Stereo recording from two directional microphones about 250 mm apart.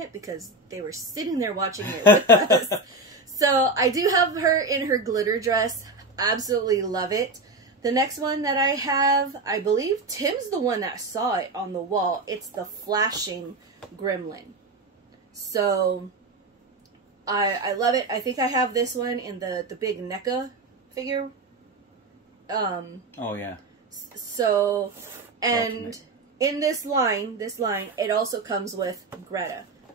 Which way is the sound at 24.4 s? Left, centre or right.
Centre.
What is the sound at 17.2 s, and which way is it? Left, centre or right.
A woman's voice, centre.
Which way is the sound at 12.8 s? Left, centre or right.
Centre.